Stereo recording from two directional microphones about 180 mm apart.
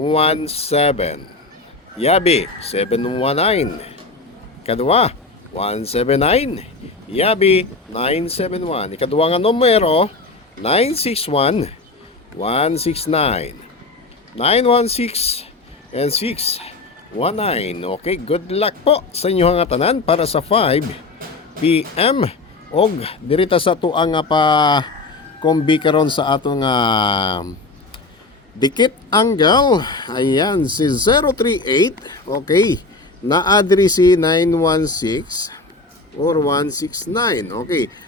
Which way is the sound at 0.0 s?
35° left (ahead or behind).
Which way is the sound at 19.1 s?
35° left (ahead or behind).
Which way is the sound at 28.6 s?
25° left (ahead or behind).